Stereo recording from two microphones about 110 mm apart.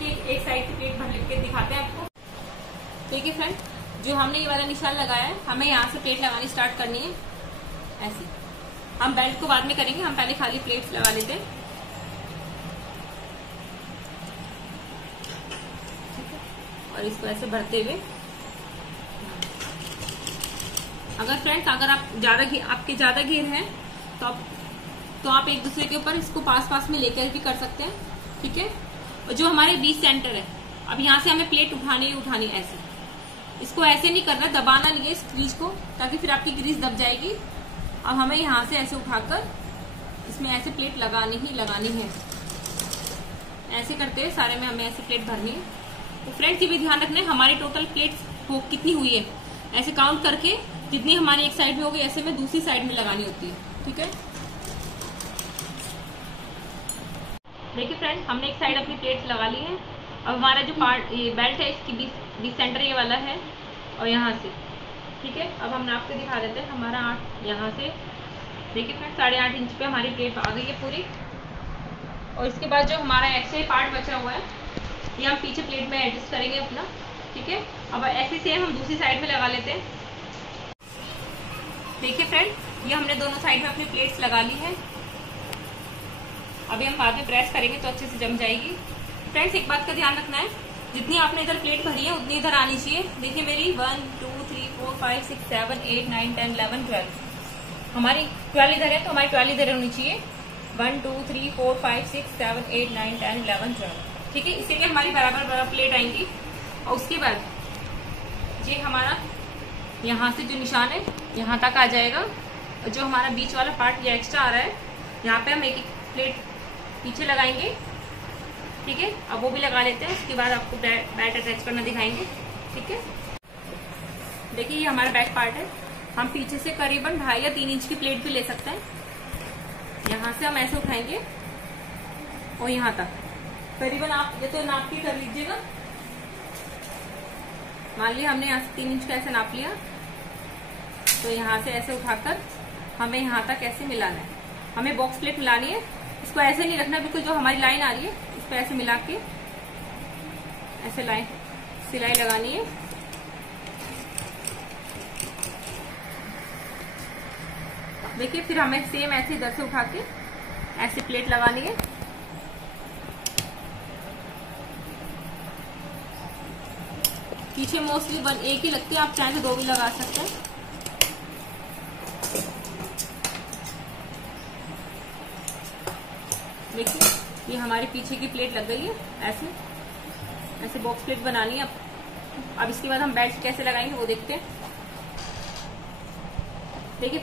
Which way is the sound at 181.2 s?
20° right (ahead or behind).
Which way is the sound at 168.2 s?
35° right (ahead or behind).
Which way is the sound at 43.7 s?
30° right (ahead or behind).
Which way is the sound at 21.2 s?
35° right (ahead or behind).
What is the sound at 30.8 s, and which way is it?
A woman's voice, 40° right (ahead or behind).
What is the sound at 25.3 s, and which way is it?
A woman's voice, 35° right (ahead or behind).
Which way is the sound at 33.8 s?
35° right (ahead or behind).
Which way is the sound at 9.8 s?
40° right (ahead or behind).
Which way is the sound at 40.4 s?
30° right (ahead or behind).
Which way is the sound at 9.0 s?
25° right (ahead or behind).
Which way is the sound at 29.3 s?
35° right (ahead or behind).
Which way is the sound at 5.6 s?
35° right (ahead or behind).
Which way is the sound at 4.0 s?
25° right (ahead or behind).